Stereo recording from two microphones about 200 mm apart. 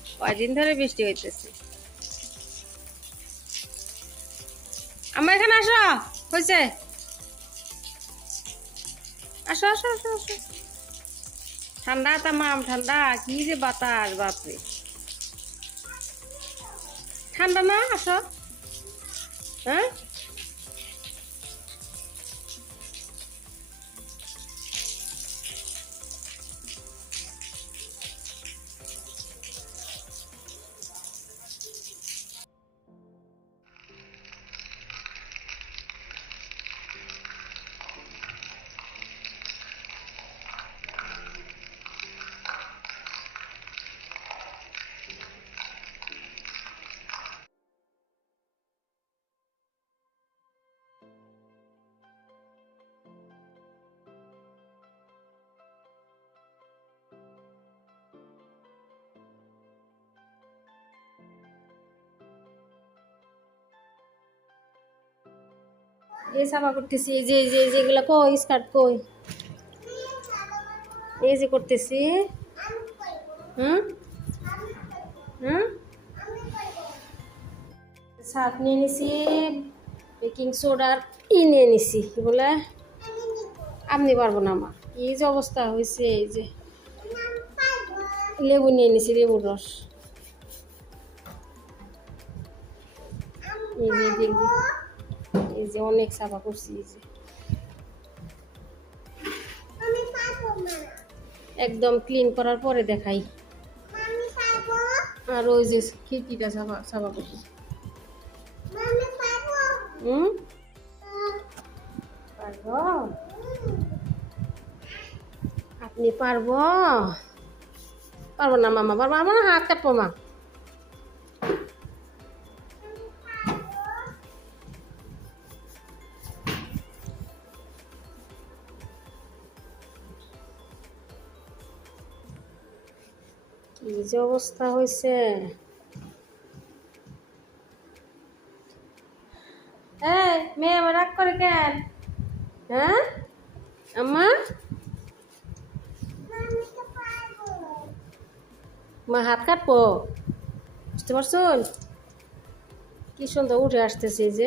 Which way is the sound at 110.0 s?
20° right (ahead or behind).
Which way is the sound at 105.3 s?
20° right (ahead or behind).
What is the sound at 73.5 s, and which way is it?
A woman's voice, 30° right (ahead or behind).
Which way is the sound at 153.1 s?
20° right (ahead or behind).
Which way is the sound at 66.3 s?
15° right (ahead or behind).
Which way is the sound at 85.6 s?
25° right (ahead or behind).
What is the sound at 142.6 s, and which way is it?
A woman's voice, 15° right (ahead or behind).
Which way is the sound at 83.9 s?
Centre (ahead or behind).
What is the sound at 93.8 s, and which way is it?
A woman's voice, 20° right (ahead or behind).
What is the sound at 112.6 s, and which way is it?
Speech, 15° right (ahead or behind).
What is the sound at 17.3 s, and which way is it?
Speech, 10° right (ahead or behind).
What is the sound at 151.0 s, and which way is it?
Speech, 20° right (ahead or behind).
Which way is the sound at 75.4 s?
10° right (ahead or behind).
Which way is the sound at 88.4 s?
25° right (ahead or behind).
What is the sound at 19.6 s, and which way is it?
Speech, 15° right (ahead or behind).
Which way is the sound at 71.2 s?
10° right (ahead or behind).